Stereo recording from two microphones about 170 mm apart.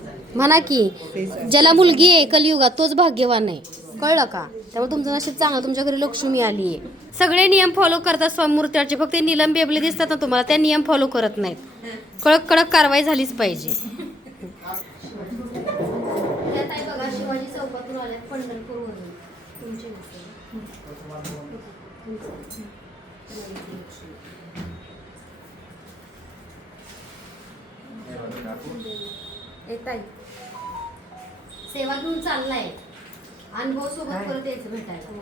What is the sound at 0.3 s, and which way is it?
A woman's voice, 15° right (ahead or behind).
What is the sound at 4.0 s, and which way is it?
A woman's voice, 20° right (ahead or behind).